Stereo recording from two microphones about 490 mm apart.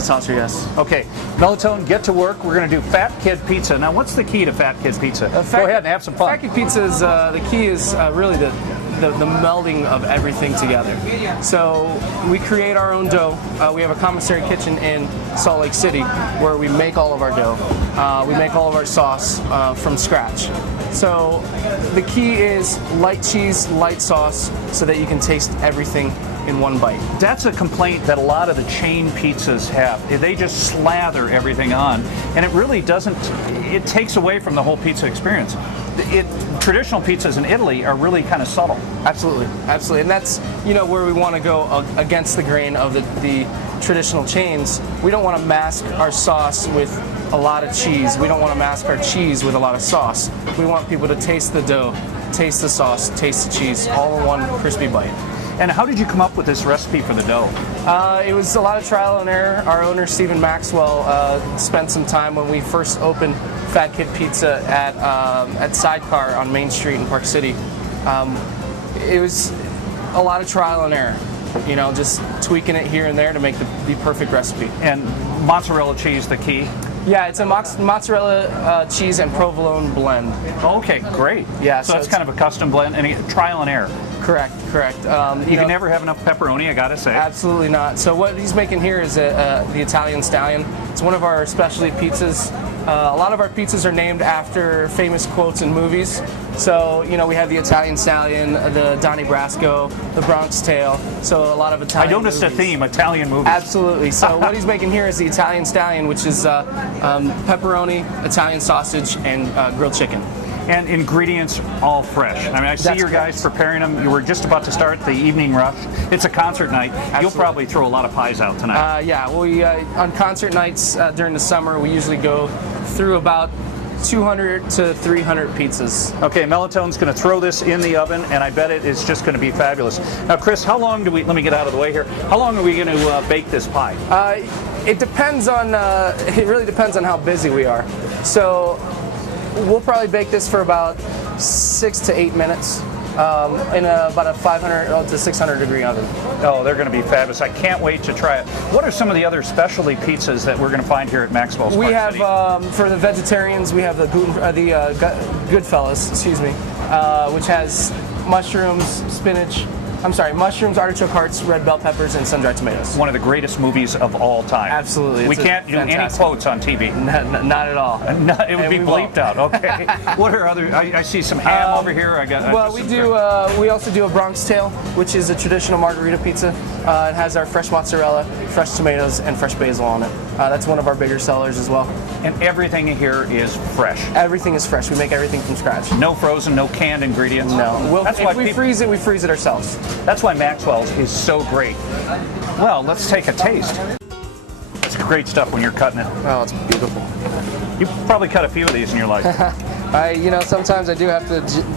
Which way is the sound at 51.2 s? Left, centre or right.
Right.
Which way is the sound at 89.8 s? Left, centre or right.
Right.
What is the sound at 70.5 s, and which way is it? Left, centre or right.
Speech, right.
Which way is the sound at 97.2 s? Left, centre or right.
Right.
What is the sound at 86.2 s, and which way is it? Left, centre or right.
Speech, left.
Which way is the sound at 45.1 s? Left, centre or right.
Right.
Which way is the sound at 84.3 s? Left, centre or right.
Right.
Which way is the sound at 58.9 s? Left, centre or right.
Right.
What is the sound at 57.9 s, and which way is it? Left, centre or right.
Speech, right.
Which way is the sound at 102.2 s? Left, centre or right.
Left.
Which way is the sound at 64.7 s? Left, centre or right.
Right.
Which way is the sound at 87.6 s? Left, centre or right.
Right.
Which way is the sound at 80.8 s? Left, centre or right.
Left.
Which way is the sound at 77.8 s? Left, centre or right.
Right.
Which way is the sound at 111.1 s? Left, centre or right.
Left.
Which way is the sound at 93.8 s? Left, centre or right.
Right.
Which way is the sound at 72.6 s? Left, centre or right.
Right.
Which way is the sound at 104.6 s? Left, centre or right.
Right.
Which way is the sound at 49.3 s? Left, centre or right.
Right.